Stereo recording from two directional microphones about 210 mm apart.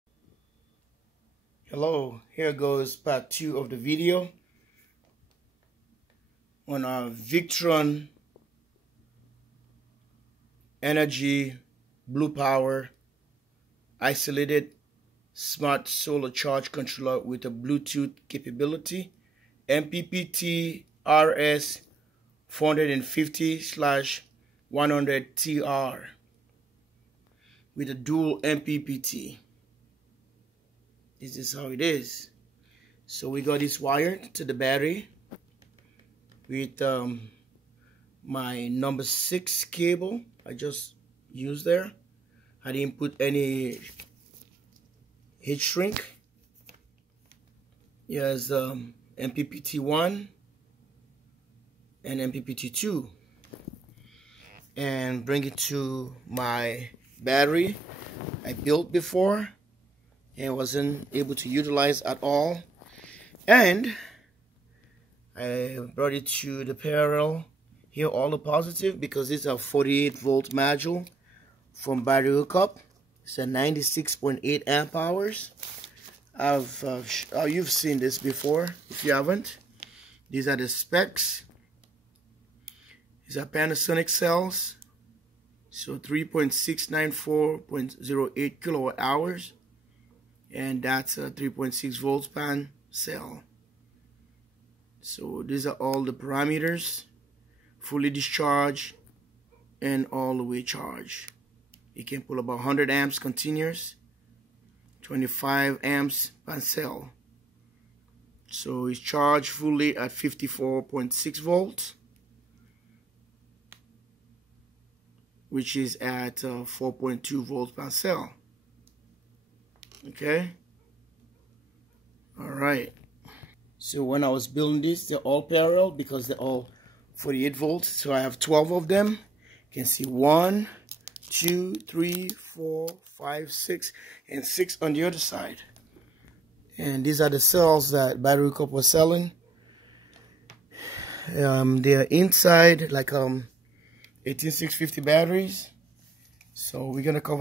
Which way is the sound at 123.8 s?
20° left (ahead or behind).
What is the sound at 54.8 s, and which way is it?
Speech, centre (ahead or behind).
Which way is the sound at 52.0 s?
5° left (ahead or behind).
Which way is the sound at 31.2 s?
5° left (ahead or behind).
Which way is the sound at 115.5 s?
5° right (ahead or behind).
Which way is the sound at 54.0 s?
Centre (ahead or behind).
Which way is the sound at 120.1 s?
5° right (ahead or behind).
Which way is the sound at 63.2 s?
5° left (ahead or behind).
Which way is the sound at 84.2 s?
5° right (ahead or behind).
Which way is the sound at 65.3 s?
5° left (ahead or behind).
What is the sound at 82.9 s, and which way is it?
Speech, 5° right (ahead or behind).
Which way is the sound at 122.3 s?
10° right (ahead or behind).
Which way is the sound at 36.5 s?
5° left (ahead or behind).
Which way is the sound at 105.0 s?
5° right (ahead or behind).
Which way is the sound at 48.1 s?
5° left (ahead or behind).